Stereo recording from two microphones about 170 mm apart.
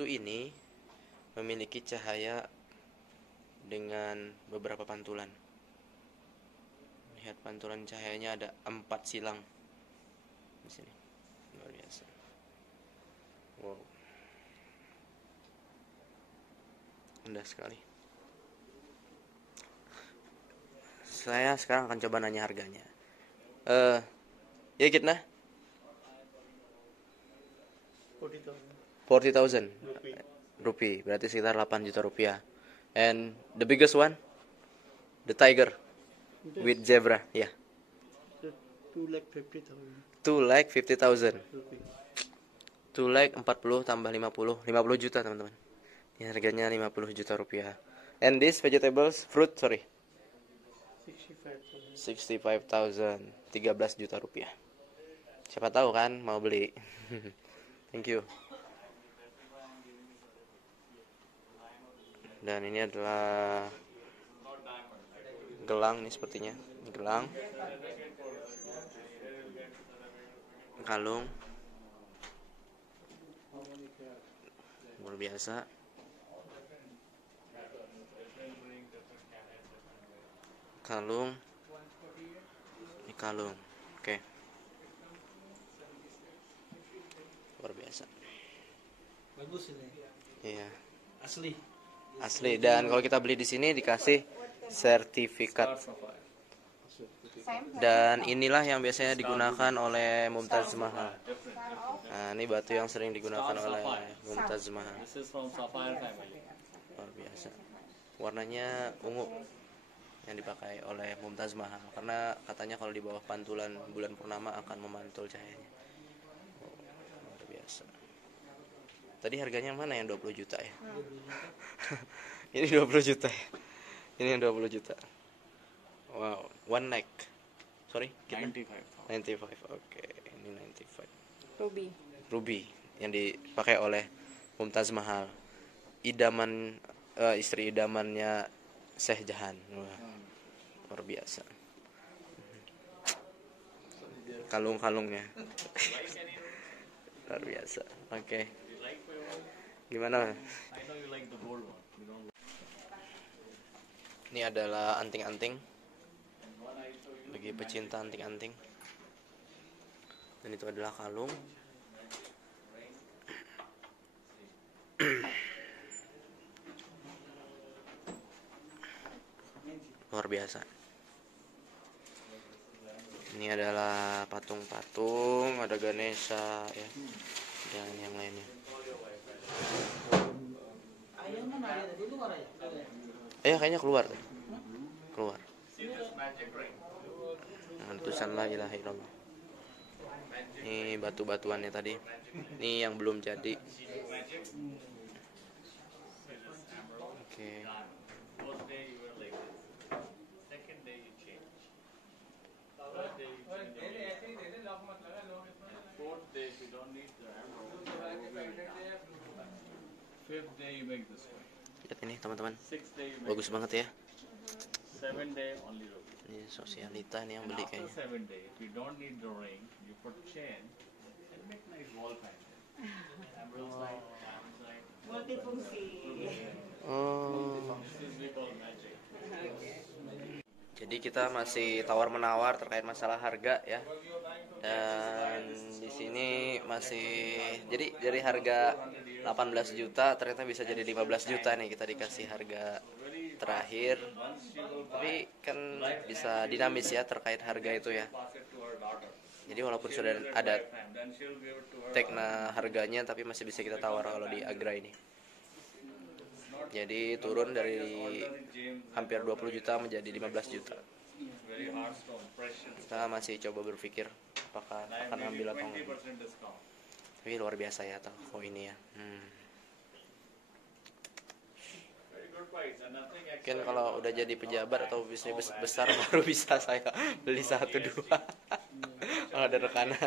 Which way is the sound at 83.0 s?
5° left (ahead or behind).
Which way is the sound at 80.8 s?
5° left (ahead or behind).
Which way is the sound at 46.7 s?
15° left (ahead or behind).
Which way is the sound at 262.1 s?
55° left (ahead or behind).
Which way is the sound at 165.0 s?
5° left (ahead or behind).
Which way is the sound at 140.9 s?
Centre (ahead or behind).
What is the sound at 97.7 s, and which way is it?
A man's voice, centre (ahead or behind).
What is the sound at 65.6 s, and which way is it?
A man's voice, 5° left (ahead or behind).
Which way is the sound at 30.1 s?
15° left (ahead or behind).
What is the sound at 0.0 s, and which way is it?
A man's voice, centre (ahead or behind).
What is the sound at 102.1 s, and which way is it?
A man's voice, centre (ahead or behind).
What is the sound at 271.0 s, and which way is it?
Typing, 5° left (ahead or behind).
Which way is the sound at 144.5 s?
10° left (ahead or behind).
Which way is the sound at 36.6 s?
15° left (ahead or behind).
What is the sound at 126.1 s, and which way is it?
Speech, 5° right (ahead or behind).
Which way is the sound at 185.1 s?
Centre (ahead or behind).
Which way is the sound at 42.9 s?
25° left (ahead or behind).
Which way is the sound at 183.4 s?
10° right (ahead or behind).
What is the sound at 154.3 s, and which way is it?
Speech, 5° right (ahead or behind).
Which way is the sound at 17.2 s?
5° right (ahead or behind).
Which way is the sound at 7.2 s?
Centre (ahead or behind).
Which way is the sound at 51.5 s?
55° right (ahead or behind).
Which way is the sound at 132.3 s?
Centre (ahead or behind).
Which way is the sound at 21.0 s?
10° left (ahead or behind).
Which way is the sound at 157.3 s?
Centre (ahead or behind).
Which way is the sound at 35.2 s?
5° right (ahead or behind).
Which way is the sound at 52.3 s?
10° right (ahead or behind).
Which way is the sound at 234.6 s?
Centre (ahead or behind).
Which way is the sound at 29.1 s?
15° right (ahead or behind).